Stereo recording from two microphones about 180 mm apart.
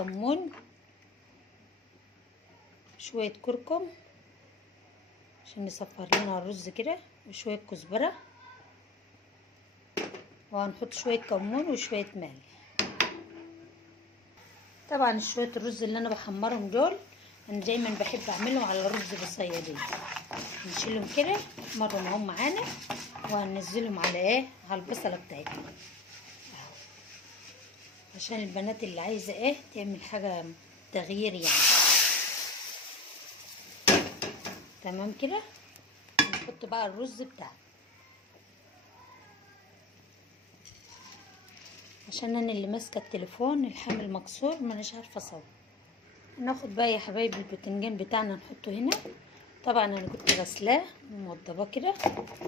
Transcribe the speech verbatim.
كمون، شويه كركم عشان نصفر لنا الرز كده، وشويه كزبره، وهنحط شويه كمون وشويه ملح. طبعا شويه الرز اللي انا بحمرهم دول انا دايما بحب اعملهم على رز بالصياديه، نشيلهم كده مره ما هم معانا وهننزلهم على ايه، على البصله بتاعتنا، عشان البنات اللي عايزه ايه تعمل حاجه تغيير يعني. تمام كده. نحط بقى الرز بتاعنا، عشان انا اللي ماسكه التليفون الحامل مكسور ما اناش عارفه اصور. ناخد بقى يا حبايبي البتنجان بتاعنا نحطه هنا. طبعا انا كنت غسلاه وموضباه كده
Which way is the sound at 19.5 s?
5° right (ahead or behind).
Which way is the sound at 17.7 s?
40° left (ahead or behind).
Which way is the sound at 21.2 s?
40° left (ahead or behind).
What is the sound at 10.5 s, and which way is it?
Speech, 35° left (ahead or behind).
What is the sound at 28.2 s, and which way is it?
A woman's voice, 40° left (ahead or behind).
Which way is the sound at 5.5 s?
35° left (ahead or behind).